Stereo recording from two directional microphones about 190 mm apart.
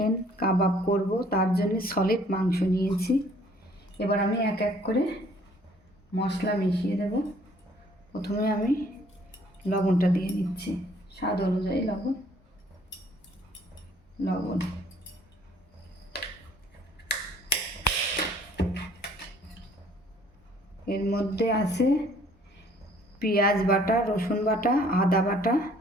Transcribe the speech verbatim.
কাবাব করব, তার জন্য সলিড মাংস নিয়েছি। এবার আমি এক এক করে মশলা মিশিয়ে দেব। প্রথমে আমি লবণটা দিয়ে দিচ্ছি, স্বাদ অনুযায়ী লবণ লবণ এর মধ্যে আছে পেঁয়াজ বাটা, রসুন বাটা, আদা বাটা,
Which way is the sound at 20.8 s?
55° left (ahead or behind).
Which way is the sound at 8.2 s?
55° left (ahead or behind).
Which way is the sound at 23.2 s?
50° left (ahead or behind).